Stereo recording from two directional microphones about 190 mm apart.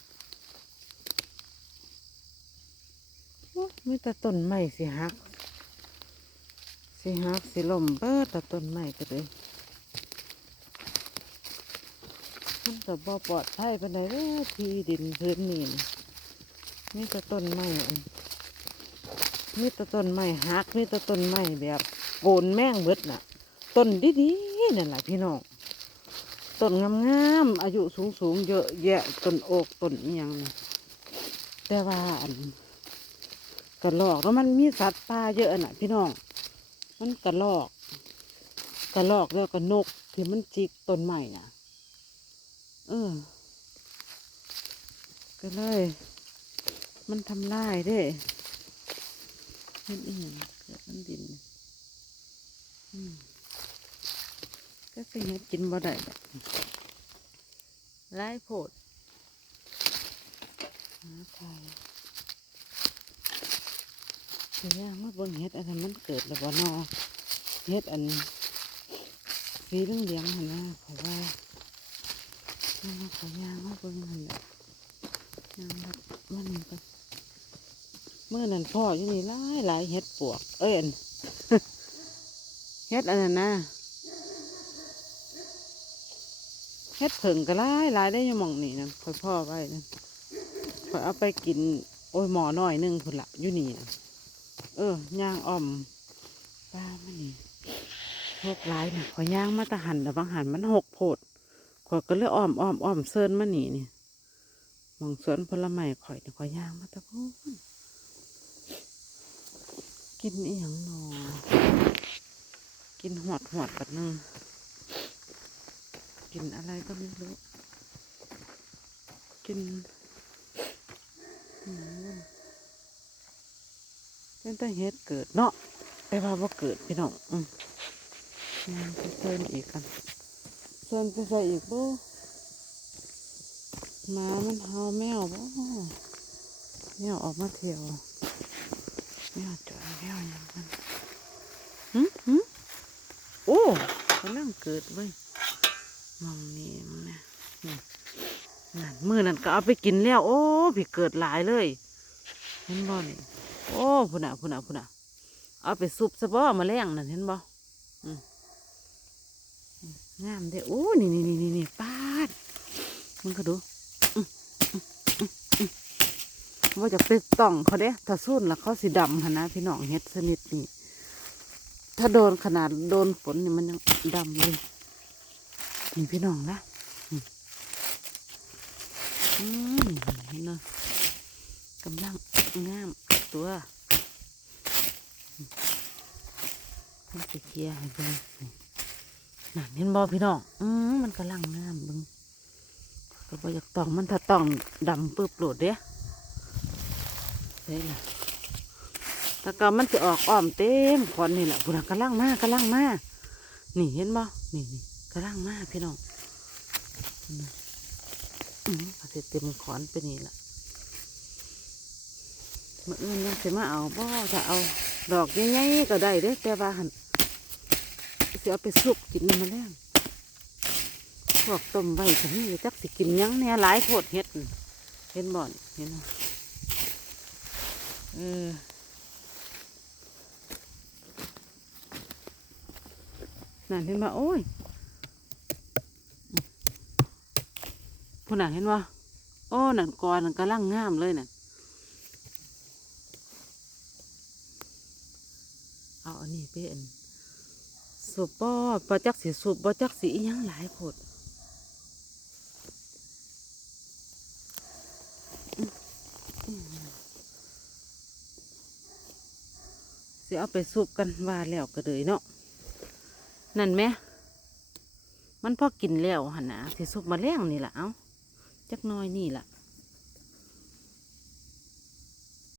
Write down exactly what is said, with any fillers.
มีแต่ต้นไม้สิหักสิหักสิล่มเบิดแต่ต้นไม้ก็เลยมันก็บ่ปลอดภัยปานใดเด้อที่ดินพื้นนี่มีแต่ต้นไม้มีแต่ต้นไม้หักมีแต่ต้นไม้แบบโกนแม่งเบิดน่ะต้นดีๆนั่นแหละพี่น้องต้นงามๆอายุสูงๆเยอะแยะต้นโอกต้นอีหยังแต่ว่าอันกระรอกแล้วมันมีสัตว์ป่าเยอะน่ะพี่น้องมันกระรอกกระรอกแล้วก็นกที่มันจิกต้นไม้น่ะเออก็เลยมันทำลายเด้เห็นอีหยังเกิดมันดินอืมก็สิเฮ็ดกินบ่ได้ดอกหลายโพดหาไข่เดี๋ยวนี้มาเบิ่งเฮ็ดอันนั้นมันเกิดแล้วบ่นอเฮ็ดอันสีเหลืองๆหั่นนะเพราะว่ามันขอยางมาเบิ่งหั่นแหละยางแบบมันก็เมื่อนั้นพ่ออยู่นี่หลายหลายเฮ็ดปวกเอ้ยอันเฮ็ดอันนั้นนะเฮ็ดเผิงก็หลายหลายได้ยังมองนี่นะค่อยพ่อไปนะค่อยเอาไปกินโอ้ยหมอน้อยนึงพุ่นละอยู่นี่นะเออย่างอ่อมป้ามันนี่พวกหลายนะค่อยย่างมาตะหันแต่บางหันมันหกโพดข่อยก็เลยอ้อมอ้อมอ้อมเซิร์นมานี่นี่มองสวนผลไม้ข่อยแต่ข่อยย่างมาตะพูนกินอีหยังหนอกินหอดหอดแบบนึงกินอะไรก็ไม่รู้กินเป็นแต่เฮ็ดเกิดเนาะแต่ว่าบ่เกิดพี่น้องอืมยังจะเซิร์นอีกกันเซิร์นจะใส่อีกบ่หมามันเห่าแมวบ่แมวออกมาเที่ยวแมวจอยแมวยังกันหืมหืมโอ้กำลังเกิดเว้ยมองนี่มันนะนี่นั่นมือนั่นก็เอาไปกินแล้วโอ้พี่เกิดหลายเลยเห็นบ่นี่โอ้พุ่นอ่ะพุ่นอ่ะพุ่นอ่ะเอาไปซุปซะบ่มาแล้งนั่นเห็นบ่อืมงามเด้อโอ้นี่นี่นี่นี่ปาดมันก็ดูว่าจะไปต้องเขาเด้ถ้าสู้นแล้วเขาสีดำฮะนะพี่น้องเฮ็ดสนิทนี่ถ้าโดนขนาดโดนฝนนี่มันยังดำเลยนี่พี่น้องนะอืมนี่เนาะกำลังงามตัวมันจะเคลียร์ให้เบิ่งนั่นเห็นบ่พี่น้องอืมมันกำลังงามเบิ่งก็บ่อยากต้องมันถ้าต้องดำปื้บโปรดเด้ได้ละถ้าก็มันจะออกอ้อมเต็มขอนนี่แหละพุ่นกำลังมากกำลังมานี่เห็นบ่นี่นี่กำลังมากพี่น้องอืมก็เต็มขอนไปนี่แหละมื่ออื่นยังจะมาเอาบ่ถ้าเอาดอกใหญ่ๆก็ได้เด้แต่ว่าหันจะเอาไปซุปกินมาแล้วพวกต้มใบฉันนี่จักสิกินยังแน่หลายโพดเฮ็ดเห็นบ่อนเห็นเออนั่นเห็นบ่โอ้ยพุ่นน่ะเห็นบ่โอ้นั่นกอนั่นกำลังงามเลยน่ะเอาอันนี้เป็นสุปบ่บ่จักสีสุปบ่จักสียังหลายโพดสิเอาไปสุปกันว่าแล้วก็เลยเนาะนั่นไหมมันพอกินแล้วหันนะสิสุปมาแล้งนี่แหละเอาจักน้อยนี่แหละ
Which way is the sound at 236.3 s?
60° right (ahead or behind).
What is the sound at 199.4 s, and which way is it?
Speech, centre (ahead or behind).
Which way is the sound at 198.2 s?
35° right (ahead or behind).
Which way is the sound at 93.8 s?
15° left (ahead or behind).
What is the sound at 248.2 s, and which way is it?
Speech, centre (ahead or behind).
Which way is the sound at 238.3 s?
5° right (ahead or behind).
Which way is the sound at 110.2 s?
Centre (ahead or behind).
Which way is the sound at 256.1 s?
25° right (ahead or behind).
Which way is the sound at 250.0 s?
Centre (ahead or behind).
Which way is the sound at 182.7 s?
Centre (ahead or behind).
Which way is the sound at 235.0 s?
55° right (ahead or behind).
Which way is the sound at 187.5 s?
5° right (ahead or behind).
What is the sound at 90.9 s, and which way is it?
Speech, 25° left (ahead or behind).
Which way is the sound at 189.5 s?
5° right (ahead or behind).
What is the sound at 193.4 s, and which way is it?
Speech, 5° right (ahead or behind).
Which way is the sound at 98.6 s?
5° left (ahead or behind).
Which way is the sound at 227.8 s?
Centre (ahead or behind).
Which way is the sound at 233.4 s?
10° right (ahead or behind).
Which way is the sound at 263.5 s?
Centre (ahead or behind).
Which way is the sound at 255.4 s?
35° right (ahead or behind).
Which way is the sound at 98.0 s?
25° left (ahead or behind).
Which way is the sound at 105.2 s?
5° right (ahead or behind).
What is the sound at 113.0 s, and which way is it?
Speech, centre (ahead or behind).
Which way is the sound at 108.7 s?
5° right (ahead or behind).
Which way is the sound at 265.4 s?
Centre (ahead or behind).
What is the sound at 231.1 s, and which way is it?
Walk, 5° right (ahead or behind).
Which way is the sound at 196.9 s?
20° right (ahead or behind).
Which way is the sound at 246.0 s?
5° left (ahead or behind).